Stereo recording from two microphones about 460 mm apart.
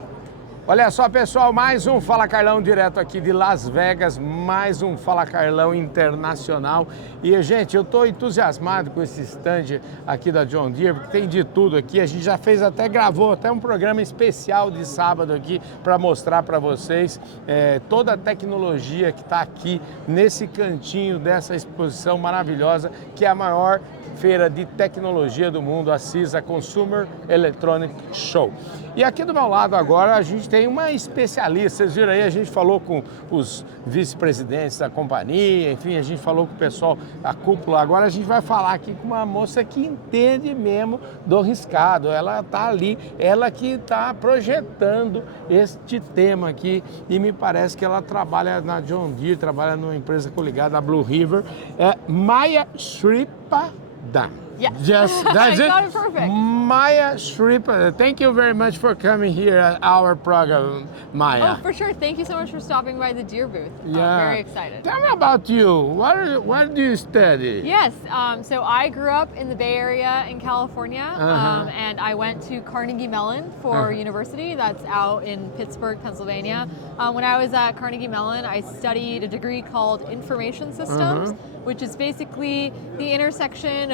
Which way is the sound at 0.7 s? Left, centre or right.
Right.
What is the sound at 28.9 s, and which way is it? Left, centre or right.
A man's voice, right.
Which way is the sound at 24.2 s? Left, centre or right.
Right.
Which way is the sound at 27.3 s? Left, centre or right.
Right.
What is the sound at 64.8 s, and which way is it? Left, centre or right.
Speech, right.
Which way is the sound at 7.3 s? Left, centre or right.
Right.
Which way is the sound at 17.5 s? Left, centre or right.
Right.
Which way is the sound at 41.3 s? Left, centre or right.
Right.